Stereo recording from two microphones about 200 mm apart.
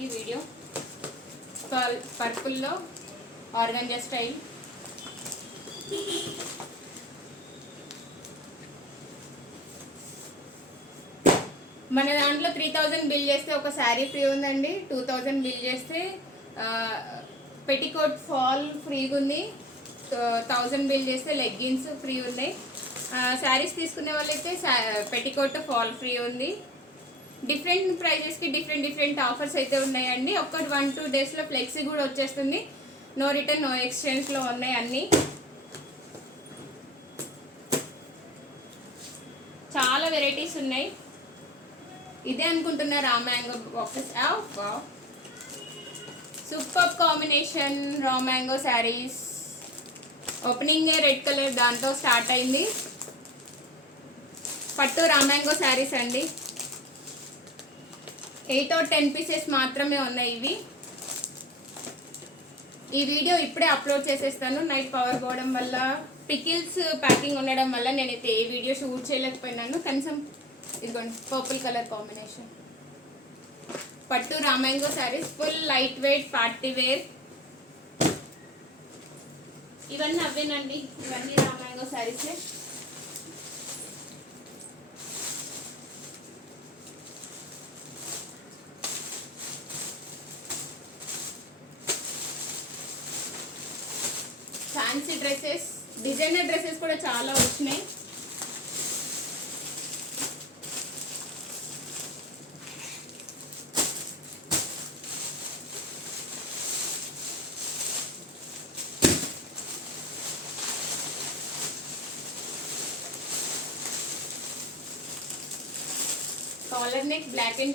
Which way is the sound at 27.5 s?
15° left (ahead or behind).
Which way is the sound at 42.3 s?
15° left (ahead or behind).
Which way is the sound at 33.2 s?
15° left (ahead or behind).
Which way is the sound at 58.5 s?
15° left (ahead or behind).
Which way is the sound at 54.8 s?
15° left (ahead or behind).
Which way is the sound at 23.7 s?
15° left (ahead or behind).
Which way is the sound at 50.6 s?
15° left (ahead or behind).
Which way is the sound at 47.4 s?
15° left (ahead or behind).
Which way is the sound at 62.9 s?
15° left (ahead or behind).